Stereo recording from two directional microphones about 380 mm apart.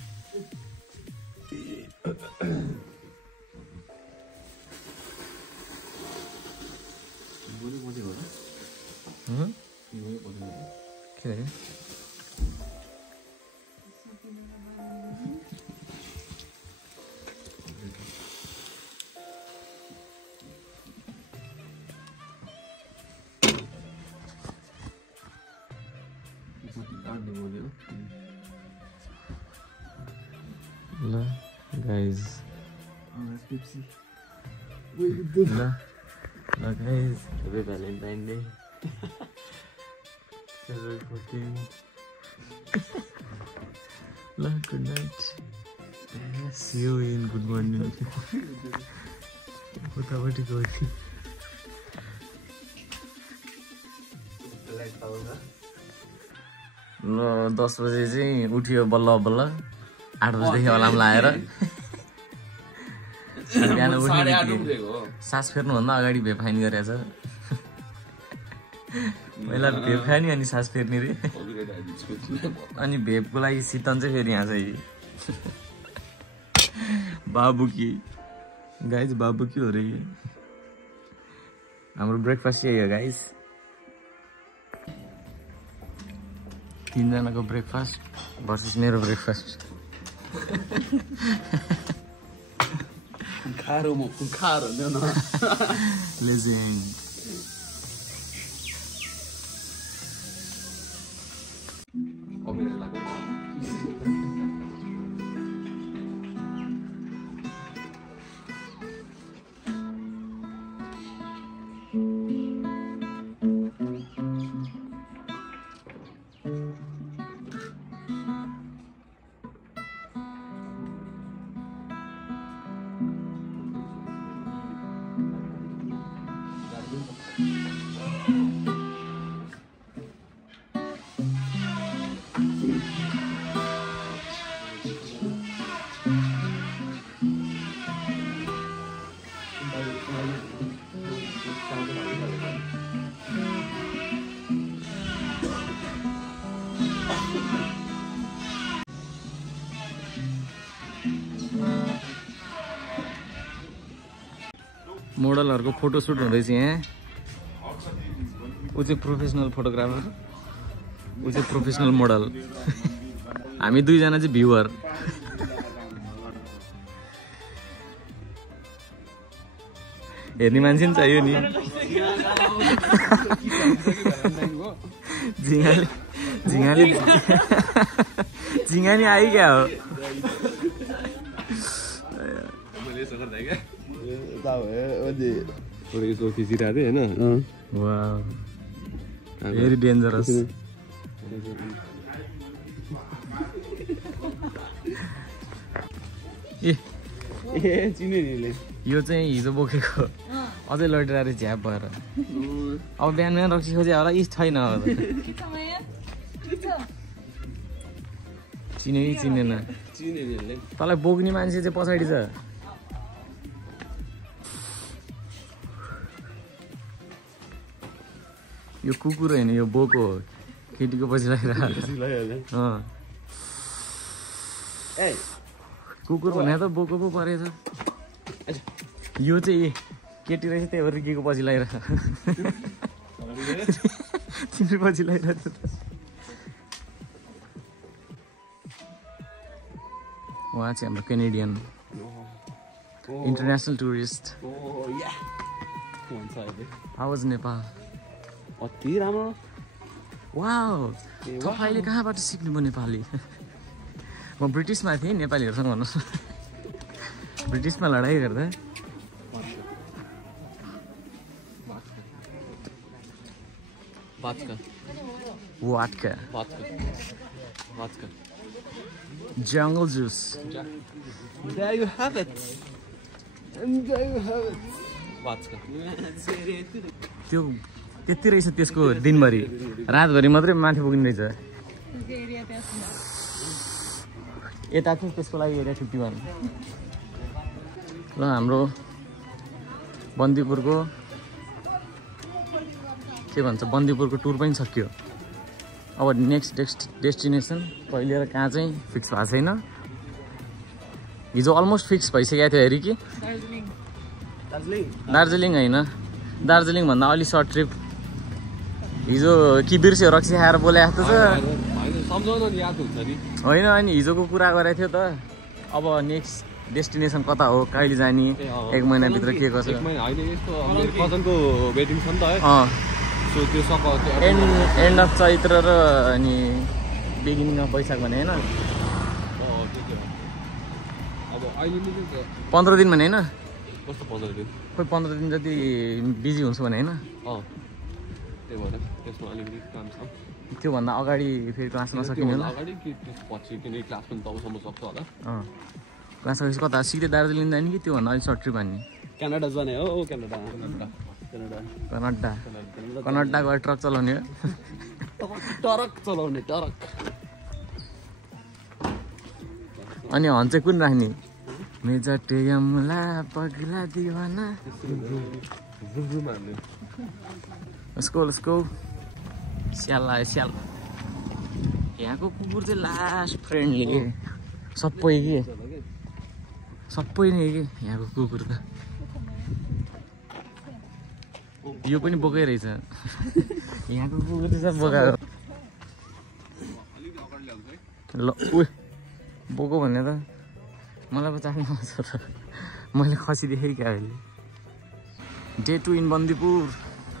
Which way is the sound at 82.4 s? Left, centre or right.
Centre.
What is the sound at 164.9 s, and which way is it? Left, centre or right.
Music, centre.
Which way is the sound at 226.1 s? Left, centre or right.
Right.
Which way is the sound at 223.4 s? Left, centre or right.
Centre.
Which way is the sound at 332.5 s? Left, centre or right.
Centre.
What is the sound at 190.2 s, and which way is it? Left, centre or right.
Speech, centre.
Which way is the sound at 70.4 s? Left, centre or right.
Centre.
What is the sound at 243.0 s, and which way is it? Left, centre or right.
Speech, centre.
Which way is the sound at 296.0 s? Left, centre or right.
Centre.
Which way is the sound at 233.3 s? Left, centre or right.
Centre.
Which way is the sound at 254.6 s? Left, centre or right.
Centre.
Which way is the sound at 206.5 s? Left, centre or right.
Left.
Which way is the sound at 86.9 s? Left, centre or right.
Centre.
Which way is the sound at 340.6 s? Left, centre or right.
Centre.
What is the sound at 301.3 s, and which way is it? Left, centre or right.
Speech, centre.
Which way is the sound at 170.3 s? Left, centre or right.
Centre.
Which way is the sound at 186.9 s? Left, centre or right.
Left.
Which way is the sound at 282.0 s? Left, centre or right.
Left.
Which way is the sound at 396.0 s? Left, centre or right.
Right.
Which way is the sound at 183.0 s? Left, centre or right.
Left.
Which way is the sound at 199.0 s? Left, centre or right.
Centre.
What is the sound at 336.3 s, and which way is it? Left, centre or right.
Speech, centre.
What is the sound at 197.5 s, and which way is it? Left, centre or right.
Speech, left.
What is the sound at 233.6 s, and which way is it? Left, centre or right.
Chuckle, centre.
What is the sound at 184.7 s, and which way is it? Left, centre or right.
Speech, left.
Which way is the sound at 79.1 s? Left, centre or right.
Right.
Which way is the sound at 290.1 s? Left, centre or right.
Centre.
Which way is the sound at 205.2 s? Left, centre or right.
Centre.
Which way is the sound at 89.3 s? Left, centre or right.
Centre.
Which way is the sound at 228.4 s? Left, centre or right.
Left.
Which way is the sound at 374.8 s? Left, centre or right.
Centre.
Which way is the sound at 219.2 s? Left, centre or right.
Right.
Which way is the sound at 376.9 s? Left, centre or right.
Centre.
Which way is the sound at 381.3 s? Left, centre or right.
Centre.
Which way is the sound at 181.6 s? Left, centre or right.
Centre.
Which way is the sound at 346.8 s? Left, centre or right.
Centre.